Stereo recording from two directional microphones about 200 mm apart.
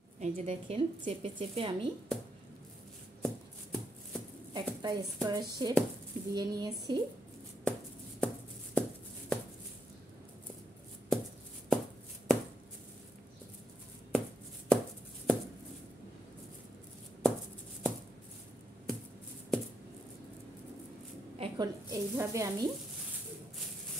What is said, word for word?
এই যে দেখেন চেপে চেপে আমি একটা স্কোয়ার শেপ দিয়ে নিয়েছি। এখন এইভাবে আমি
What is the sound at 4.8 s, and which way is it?
A woman's voice, 20° right (ahead or behind).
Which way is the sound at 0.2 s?
30° right (ahead or behind).